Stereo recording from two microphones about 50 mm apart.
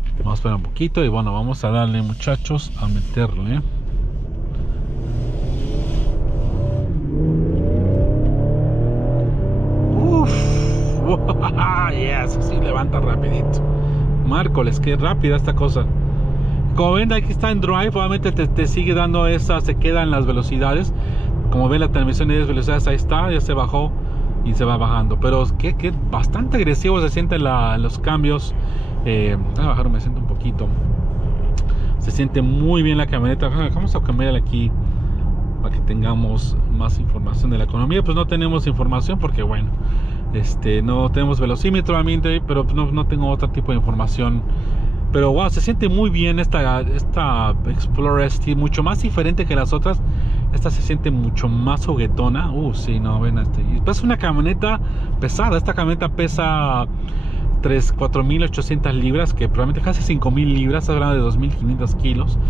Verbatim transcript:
Vamos a esperar un poquito y bueno, vamos a darle, muchachos, a meterle. Uff, yes, sí, levanta rapidito. Márcoles, qué rápida esta cosa. Como ven, aquí está en drive, obviamente te, te sigue dando esa, se queda en las velocidades. Como ven, la transmisión de velocidades ahí está, ya se bajó y se va bajando. Pero que, que bastante agresivo se sienten la, los cambios. Eh, voy a bajar, me siento un poquito. Se siente muy bien la camioneta. Vamos a cambiarle aquí para que tengamos más información de la economía. Pues no tenemos información porque bueno, este, no tenemos velocímetro, pero no, no tengo otro tipo de información. Pero wow, se siente muy bien esta, esta Explorer S T, mucho más diferente que las otras. Esta se siente mucho más juguetona. Uh, sí, no, ven este. Es una camioneta pesada. Esta camioneta pesa cuatro mil ochocientas libras, que probablemente casi cinco mil libras. Estás hablando de dos mil quinientos kilos.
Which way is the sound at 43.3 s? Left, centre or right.
Left.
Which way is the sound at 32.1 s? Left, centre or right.
Left.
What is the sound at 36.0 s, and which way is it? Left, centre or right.
Speech, left.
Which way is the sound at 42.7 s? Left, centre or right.
Left.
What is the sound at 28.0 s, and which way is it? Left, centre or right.
Speech, left.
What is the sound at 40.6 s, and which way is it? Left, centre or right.
Speech, left.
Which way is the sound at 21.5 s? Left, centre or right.
Left.